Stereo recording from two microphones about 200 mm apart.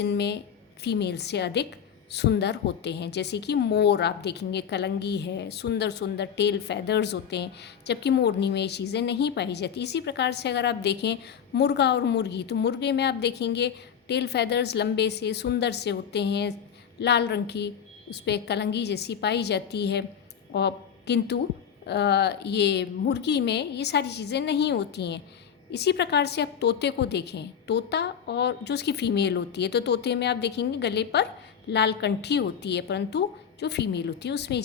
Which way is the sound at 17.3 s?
60° left (ahead or behind).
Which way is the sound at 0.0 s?
60° left (ahead or behind).